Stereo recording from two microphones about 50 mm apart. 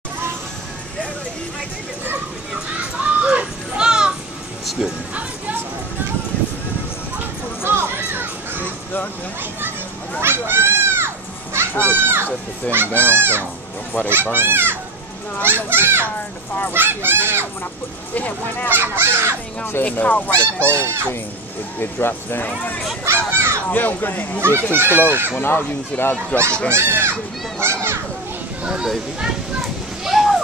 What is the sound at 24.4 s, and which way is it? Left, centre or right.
A child's voice, right.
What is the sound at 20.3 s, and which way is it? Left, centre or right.
Speech, right.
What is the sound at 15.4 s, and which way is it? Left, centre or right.
A child's voice, right.